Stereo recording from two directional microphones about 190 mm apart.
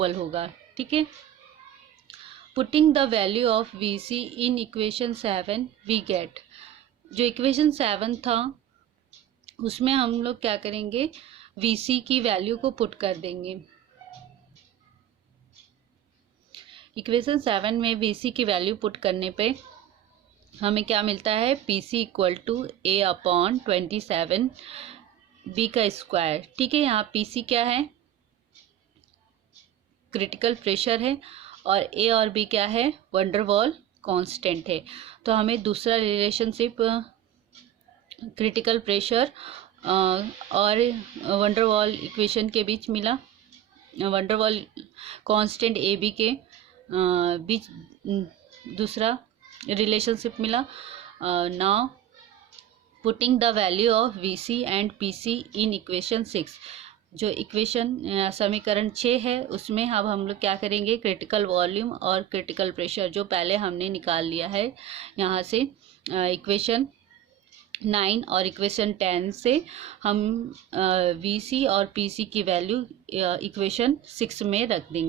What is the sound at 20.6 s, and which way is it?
Speech, 30° right (ahead or behind).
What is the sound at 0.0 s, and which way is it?
A woman's voice, 30° right (ahead or behind).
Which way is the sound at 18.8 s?
30° right (ahead or behind).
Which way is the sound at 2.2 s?
30° right (ahead or behind).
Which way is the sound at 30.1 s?
30° right (ahead or behind).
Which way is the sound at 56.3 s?
30° right (ahead or behind).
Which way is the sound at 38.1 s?
30° right (ahead or behind).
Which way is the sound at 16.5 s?
25° right (ahead or behind).